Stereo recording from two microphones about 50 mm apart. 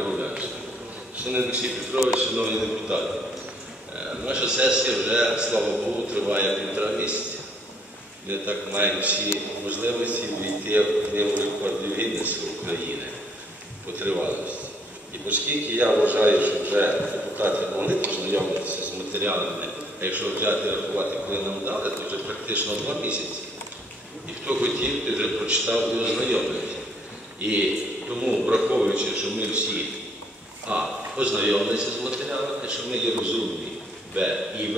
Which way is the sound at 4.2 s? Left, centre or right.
Right.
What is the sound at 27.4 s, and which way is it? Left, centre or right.
A man's voice, right.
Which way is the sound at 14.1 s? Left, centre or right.
Right.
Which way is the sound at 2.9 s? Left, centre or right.
Centre.